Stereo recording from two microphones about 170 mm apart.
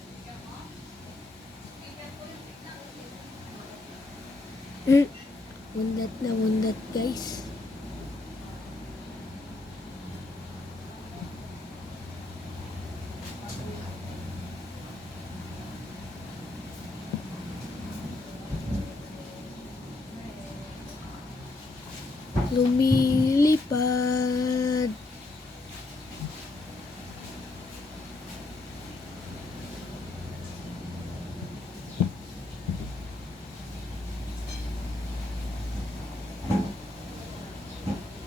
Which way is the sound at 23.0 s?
20° left (ahead or behind).